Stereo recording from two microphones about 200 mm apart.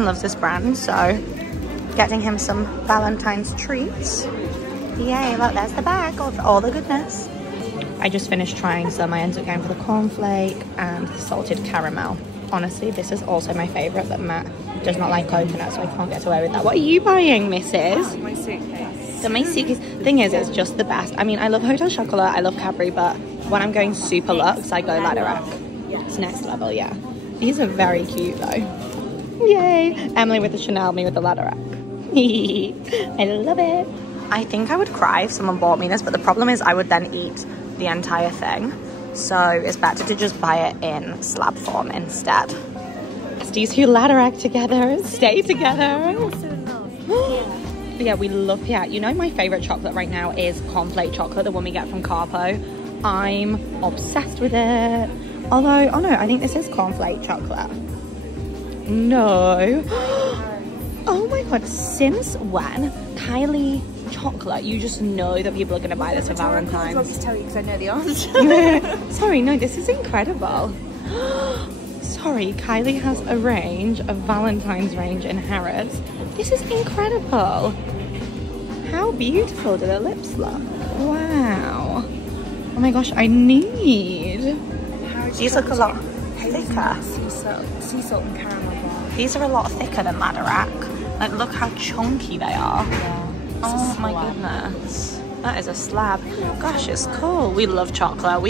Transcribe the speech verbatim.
Loves this brand, so getting him some Valentine's treats. Yay, look, there's the bag of all the goodness. I just finished trying some. I ended up going for the cornflake and the salted caramel. Honestly, this is also my favourite, but Matt does not like coconut, so I can't get away with that. What are you buying, Missus? My suitcase. So my suitcase. Thing is, it's just the best. I mean, I love Hotel Chocolat, I love Cadbury, but when I'm going super luxe, I go Laderack. It's next level, yeah. These are very cute though. Yay! Emily with the Chanel, me with the Laderack. I love it. I think I would cry if someone bought me this, but the problem is I would then eat the entire thing. So it's better to just buy it in slab form instead. Besties who Laderack together, stay together. We also love Yeah, we love Piat. You know my favourite chocolate right now is cornflake chocolate, the one we get from Carpo. I'm obsessed with it. Although, oh no, I think this is cornflake chocolate. No. Oh my god, since when Kylie chocolate, you just know that people are going to buy this for Valentine's. I want to tell you because I know the answer. Sorry, no, this is incredible. Sorry, Kylie has a range, a Valentine's range in Harrods. This is incredible. How beautiful do the lips look? Wow. Oh my gosh, I need. These look a lot thicker. Sea salt, sea salt and caramel bar. These are a lot thicker than Laderack. Like, look how chunky they are. Yeah. Oh my goodness, that is a slab. Gosh, it's cool. We love chocolate. We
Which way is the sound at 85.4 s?
5° left (ahead or behind).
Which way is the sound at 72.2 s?
5° right (ahead or behind).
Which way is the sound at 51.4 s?
5° right (ahead or behind).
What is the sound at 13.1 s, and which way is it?
Speech, 5° right (ahead or behind).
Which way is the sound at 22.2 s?
Centre (ahead or behind).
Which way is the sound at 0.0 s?
Centre (ahead or behind).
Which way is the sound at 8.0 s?
Centre (ahead or behind).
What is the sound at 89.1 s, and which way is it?
Speech, 5° left (ahead or behind).